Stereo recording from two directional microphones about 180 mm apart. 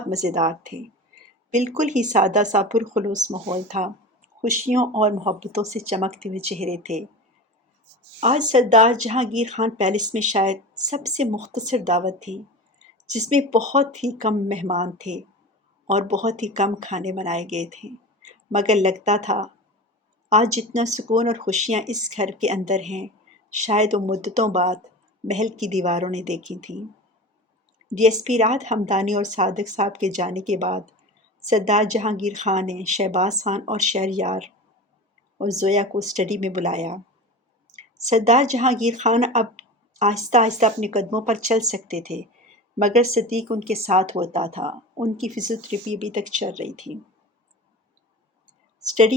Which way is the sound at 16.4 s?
40° right (ahead or behind).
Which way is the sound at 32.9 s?
40° right (ahead or behind).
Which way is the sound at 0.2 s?
40° right (ahead or behind).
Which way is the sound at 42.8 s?
40° right (ahead or behind).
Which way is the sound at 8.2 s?
40° right (ahead or behind).